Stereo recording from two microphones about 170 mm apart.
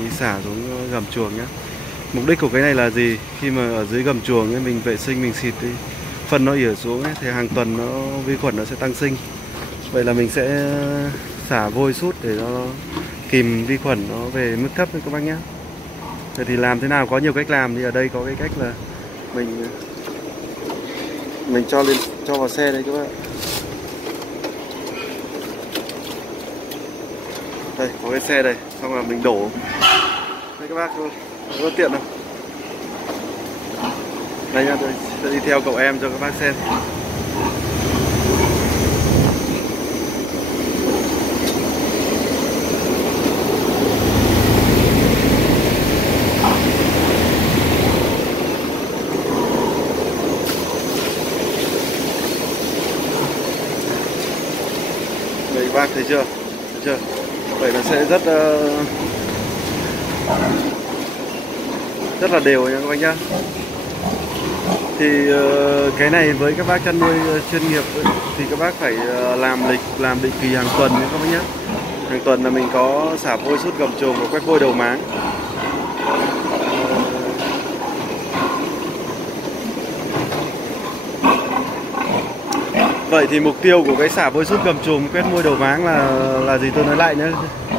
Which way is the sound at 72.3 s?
5° left (ahead or behind).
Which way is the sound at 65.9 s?
10° left (ahead or behind).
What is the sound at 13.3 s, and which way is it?
Speech, 5° left (ahead or behind).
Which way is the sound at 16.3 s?
10° left (ahead or behind).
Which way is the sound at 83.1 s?
5° left (ahead or behind).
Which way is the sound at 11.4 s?
5° left (ahead or behind).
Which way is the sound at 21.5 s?
15° left (ahead or behind).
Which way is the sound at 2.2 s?
Centre (ahead or behind).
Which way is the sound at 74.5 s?
Centre (ahead or behind).